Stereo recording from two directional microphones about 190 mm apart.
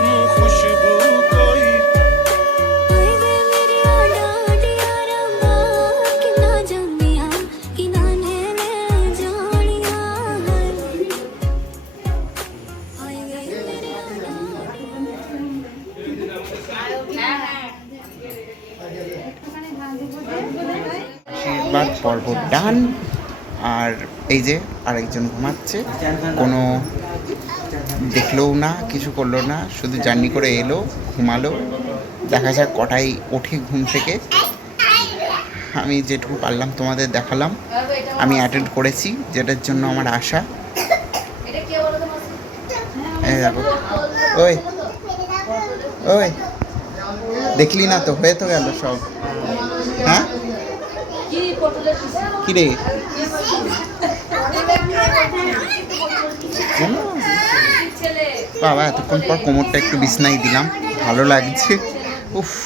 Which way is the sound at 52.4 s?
30° left (ahead or behind).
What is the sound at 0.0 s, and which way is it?
Music, centre (ahead or behind).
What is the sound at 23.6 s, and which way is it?
Speech, 5° left (ahead or behind).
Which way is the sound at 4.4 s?
Centre (ahead or behind).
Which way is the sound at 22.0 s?
10° right (ahead or behind).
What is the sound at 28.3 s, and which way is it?
Speech, 5° left (ahead or behind).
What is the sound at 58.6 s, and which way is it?
A child's voice, 5° left (ahead or behind).